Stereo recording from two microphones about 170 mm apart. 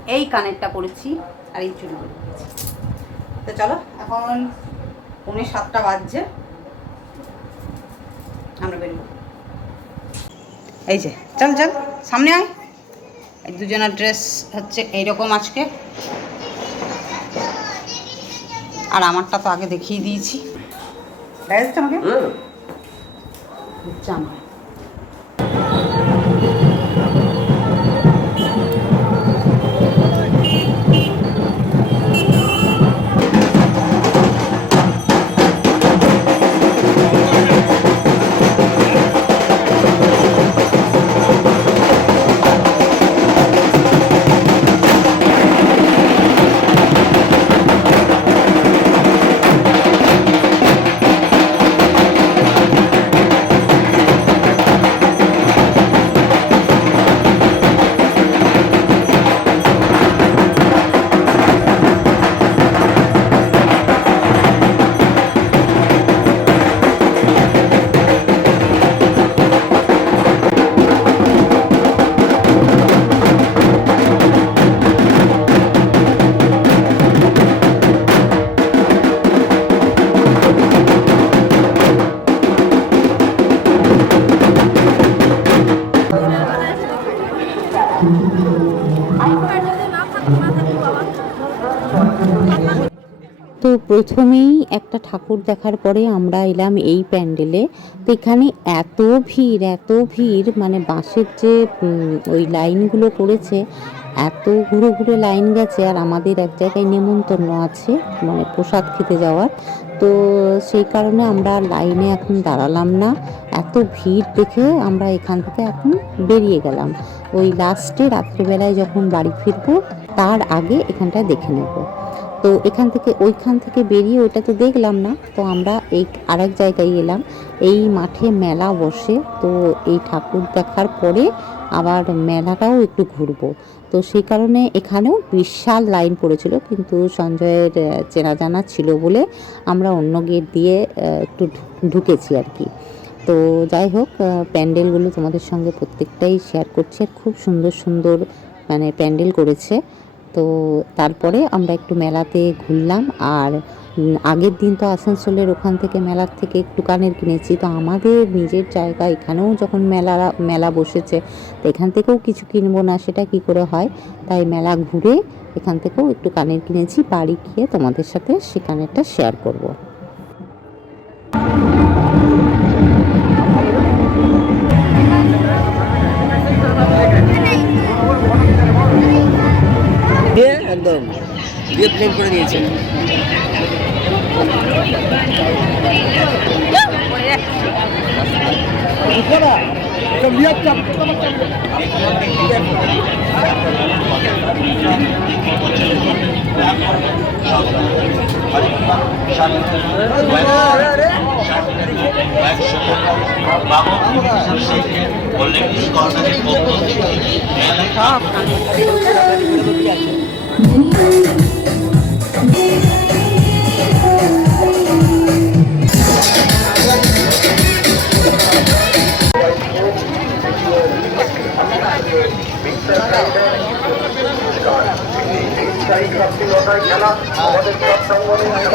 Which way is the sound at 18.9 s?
Centre (ahead or behind).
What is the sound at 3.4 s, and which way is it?
Speech, centre (ahead or behind).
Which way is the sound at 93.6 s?
25° left (ahead or behind).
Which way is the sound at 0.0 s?
10° right (ahead or behind).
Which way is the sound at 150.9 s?
20° left (ahead or behind).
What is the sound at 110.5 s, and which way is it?
Speech, 20° left (ahead or behind).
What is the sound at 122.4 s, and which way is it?
Speech, 20° left (ahead or behind).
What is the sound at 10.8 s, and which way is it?
A woman's voice, 10° right (ahead or behind).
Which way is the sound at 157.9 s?
20° left (ahead or behind).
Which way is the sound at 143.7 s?
20° left (ahead or behind).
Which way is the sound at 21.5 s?
10° right (ahead or behind).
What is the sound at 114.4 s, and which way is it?
Speech, 20° left (ahead or behind).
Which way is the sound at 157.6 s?
5° right (ahead or behind).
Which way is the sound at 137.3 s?
20° left (ahead or behind).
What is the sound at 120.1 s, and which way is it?
Speech, 20° left (ahead or behind).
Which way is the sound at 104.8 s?
20° left (ahead or behind).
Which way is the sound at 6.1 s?
Centre (ahead or behind).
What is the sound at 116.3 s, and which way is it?
Speech, 20° left (ahead or behind).